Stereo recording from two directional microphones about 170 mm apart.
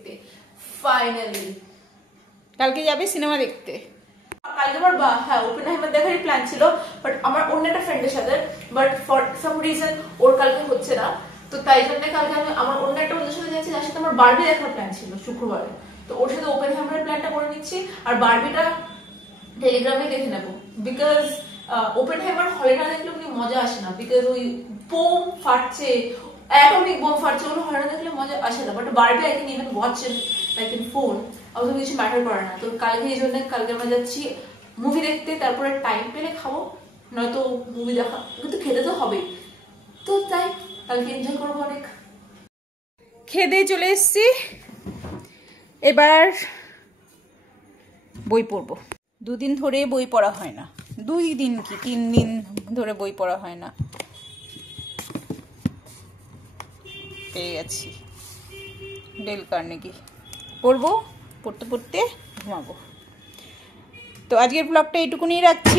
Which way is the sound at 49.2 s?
5° right (ahead or behind).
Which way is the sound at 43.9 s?
Centre (ahead or behind).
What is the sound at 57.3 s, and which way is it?
Speech, centre (ahead or behind).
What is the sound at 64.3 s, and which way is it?
Speech, centre (ahead or behind).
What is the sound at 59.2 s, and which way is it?
Speech, 5° left (ahead or behind).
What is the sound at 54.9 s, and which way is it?
Music, 40° left (ahead or behind).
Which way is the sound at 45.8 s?
15° left (ahead or behind).